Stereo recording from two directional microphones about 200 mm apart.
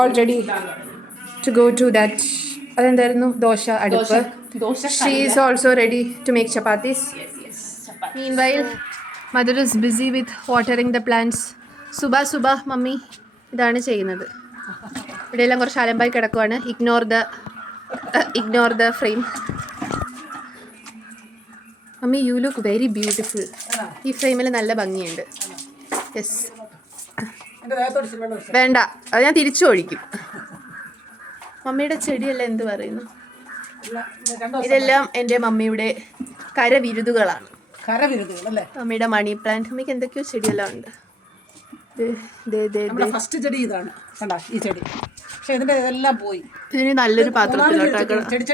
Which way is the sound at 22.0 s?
10° left (ahead or behind).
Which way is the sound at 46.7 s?
10° left (ahead or behind).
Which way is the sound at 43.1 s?
55° left (ahead or behind).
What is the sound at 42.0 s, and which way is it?
Speech, 10° left (ahead or behind).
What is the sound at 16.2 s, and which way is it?
Speech, centre (ahead or behind).